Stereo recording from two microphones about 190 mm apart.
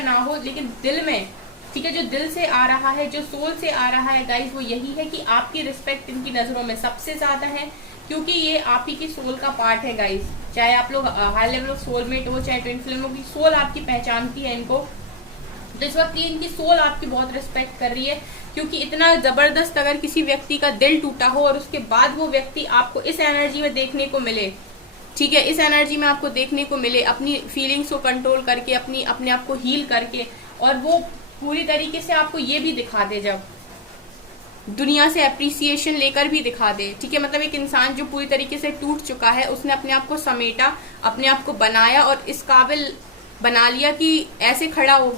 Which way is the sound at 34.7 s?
50° left (ahead or behind).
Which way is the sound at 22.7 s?
60° left (ahead or behind).